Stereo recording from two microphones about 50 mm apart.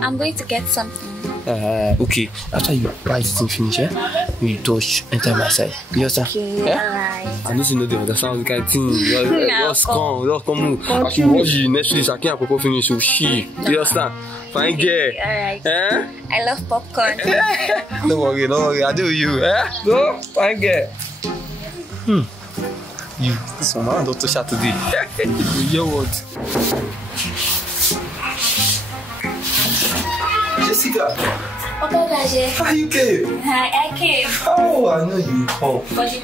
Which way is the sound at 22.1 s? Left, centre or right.
Centre.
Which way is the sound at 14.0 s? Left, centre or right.
Centre.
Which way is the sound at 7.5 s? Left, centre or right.
Left.